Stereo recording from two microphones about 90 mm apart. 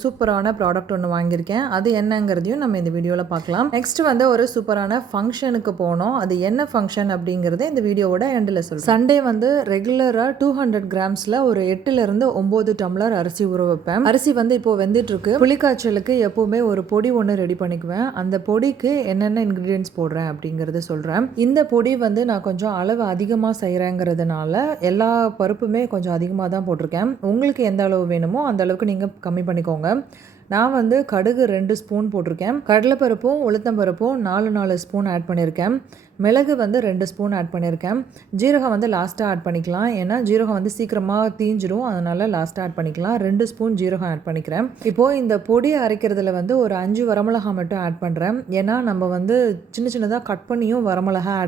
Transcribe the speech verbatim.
சூப்பரான ப்ராடக்ட் ஒன்று வாங்கியிருக்கேன். அது என்னங்கிறதையும் நம்ம இந்த வீடியோவில் பார்க்கலாம். நெக்ஸ்ட் வந்து ஒரு சூப்பரான ஃபங்க்ஷனுக்கு போனோம். அது என்ன ஃபங்க்ஷன் அப்படிங்கிறத இந்த வீடியோவோட எண்டில் சொல்லுங்கள். சண்டே வந்து ரெகுலராக டூ ஹண்ட்ரட் கிராம்ஸில் ஒரு எட்டுலேருந்து ஒம்பது டம்ளர் அரிசி ஊற வைப்பேன். அரிசி வந்து இப்போ வெந்துட்டு இருக்கு. புளிக்காய்ச்சலுக்கு எப்போவுமே ஒரு பொடி ஒன்று ரெடி பண்ணிக்குவேன். அந்த பொடிக்கு என்னென்ன இன்க்ரீடியன்ஸ் போடுறேன் அப்படிங்கிறத சொல்கிறேன். இந்த பொடி வந்து நான் கொஞ்சம் அளவு அதிகமாக செய்கிறேங்கிறதுனால எல்லா பருப்புமே கொஞ்சம் அதிகமாக தான் போட்டிருக்கேன். உங்களுக்கு எந்த அளவு வேணுமோ அந்த அளவுக்கு நீங்கள் கம்மி பண்ணிக்கோங்க. நான் வந்து கடுகு ரெண்டு ஸ்பூன் போட்டிருக்கேன். கடலைப்பருப்பும் உளுத்தம்பருப்பும் நாலு நாலு ஸ்பூன் ஆட் பண்ணியிருக்கேன். மிளகு வந்து ரெண்டு ஸ்பூன் ஆட் பண்ணியிருக்கேன். ஜீரகம் வந்து லாஸ்ட்டாக ஆட் பண்ணிக்கலாம். ஏன்னா ஜீரகம் வந்து சீக்கிரமாக தீஞ்சிடும், அதனால் லாஸ்ட்டாக ஆட் பண்ணிக்கலாம். ரெண்டு ஸ்பூன் ஜீரகம் ஆட் பண்ணிக்கிறேன். இப்போது இந்த பொடி அரைக்கிறதுல வந்து ஒரு அஞ்சு வரமிளகா மட்டும் ஆட் பண்ணுறேன். ஏன்னா நம்ம வந்து சின்ன சின்னதாக கட் பண்ணியும் வரமிளகா ஆட்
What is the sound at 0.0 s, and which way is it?
A woman's voice, 55° right (ahead or behind).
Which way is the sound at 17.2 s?
40° right (ahead or behind).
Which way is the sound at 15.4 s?
40° right (ahead or behind).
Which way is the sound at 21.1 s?
45° right (ahead or behind).